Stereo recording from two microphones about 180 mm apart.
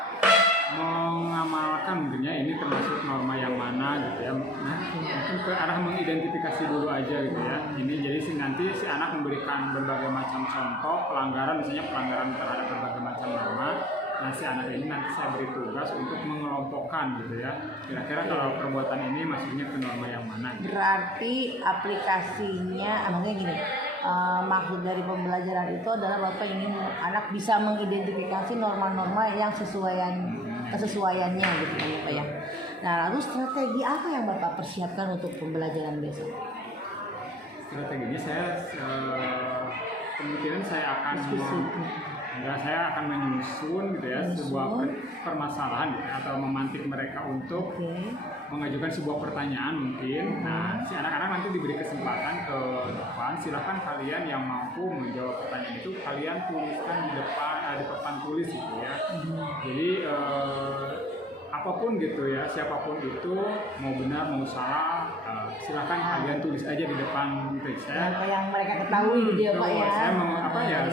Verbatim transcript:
mengamalkan gitu ya, ini termasuk norma yang mana gitu ya. Nah, mungkin ke arah mengidentifikasi dulu aja gitu ya. Ini jadi si nanti si anak memberikan berbagai macam contoh pelanggaran, misalnya pelanggaran terhadap berbagai macam norma. Nah, si anak ini nanti saya beri tugas untuk mengelompokkan gitu ya. Kira-kira kalau perbuatan ini masuknya ke norma yang mana? Gitu. Berarti aplikasinya, maksudnya gini. Uh, maksud dari pembelajaran itu adalah Bapak ingin anak bisa mengidentifikasi norma-norma yang sesuaian kesesuaiannya gitu kan Bapak ya. Nah, lalu strategi apa yang Bapak persiapkan untuk pembelajaran besok? Strateginya saya uh, kemungkinan saya akan enggak saya akan menyusun gitu ya menyusun. sebuah permasalahan gitu, atau memantik mereka untuk okay. mengajukan sebuah pertanyaan mungkin. Hmm. Nah, si anak-anak nanti diberi kesempatan ke depan. Silakan kalian yang mampu menjawab pertanyaan itu kalian tuliskan di depan, di papan tulis gitu ya. Hmm. Jadi eh, apapun gitu ya, siapapun itu mau benar mau salah, eh, silakan ah. kalian tulis aja di depan gitu. Saya apa yang mereka ketahui hmm, gitu ya Pak ya. Saya mau apa ya?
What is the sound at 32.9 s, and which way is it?
A man's voice, 20° right (ahead or behind).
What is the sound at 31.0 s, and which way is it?
A man's voice, 25° right (ahead or behind).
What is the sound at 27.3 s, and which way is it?
A man's voice, 25° right (ahead or behind).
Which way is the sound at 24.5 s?
25° right (ahead or behind).